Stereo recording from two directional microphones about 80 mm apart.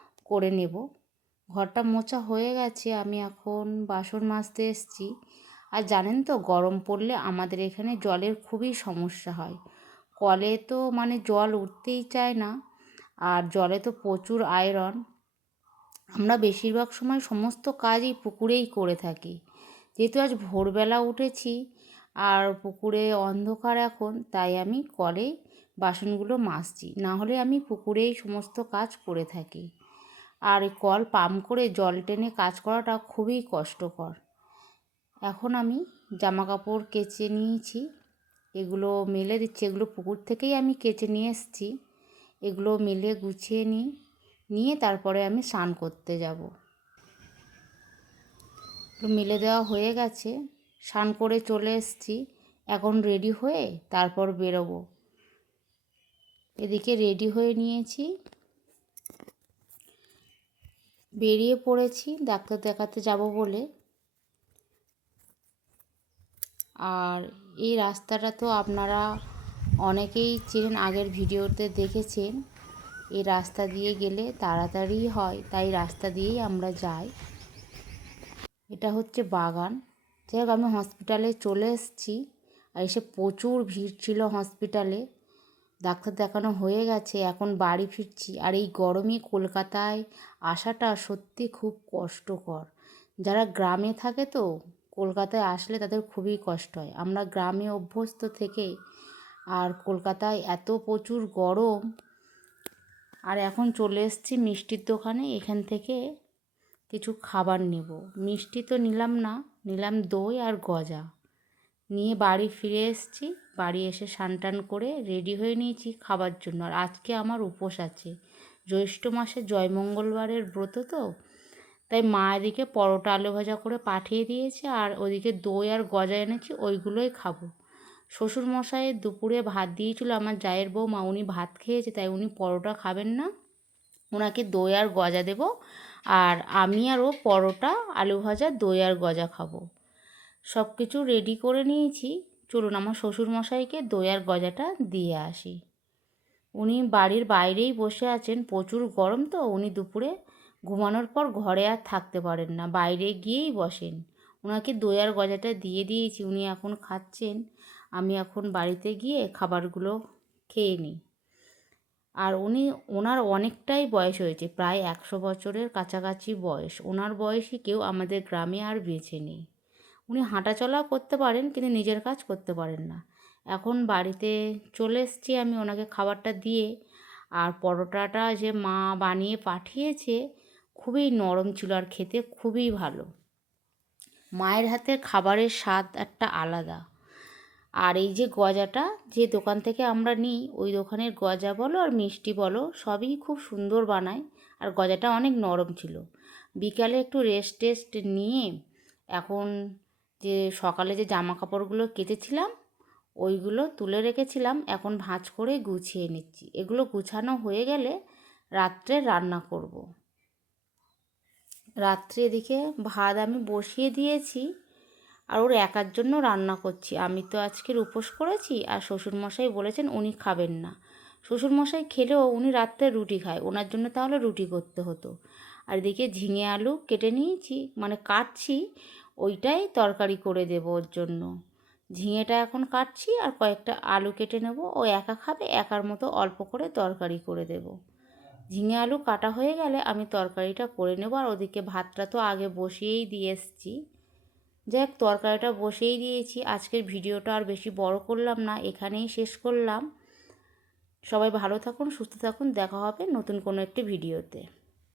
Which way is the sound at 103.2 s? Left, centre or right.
Right.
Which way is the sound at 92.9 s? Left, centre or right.
Right.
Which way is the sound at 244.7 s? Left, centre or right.
Right.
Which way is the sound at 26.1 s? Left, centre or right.
Right.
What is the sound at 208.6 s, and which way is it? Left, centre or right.
A woman's voice, right.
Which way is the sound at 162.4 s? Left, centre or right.
Right.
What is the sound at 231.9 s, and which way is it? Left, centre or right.
A woman's voice, right.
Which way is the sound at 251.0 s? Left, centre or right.
Right.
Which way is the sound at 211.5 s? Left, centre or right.
Right.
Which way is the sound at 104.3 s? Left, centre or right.
Centre.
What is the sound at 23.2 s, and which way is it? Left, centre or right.
Speech, right.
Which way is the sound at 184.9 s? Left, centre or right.
Centre.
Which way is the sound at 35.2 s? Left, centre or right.
Right.